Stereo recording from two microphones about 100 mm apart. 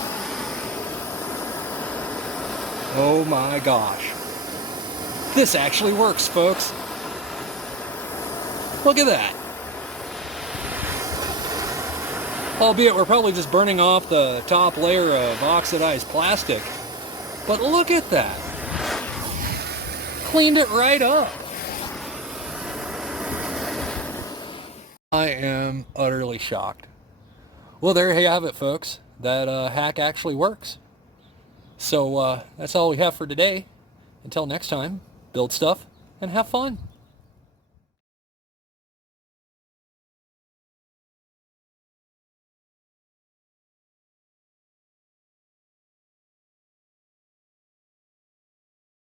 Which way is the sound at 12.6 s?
90° right.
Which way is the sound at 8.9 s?
90° right.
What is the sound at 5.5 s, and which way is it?
Speech, 90° right.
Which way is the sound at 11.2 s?
40° right (ahead or behind).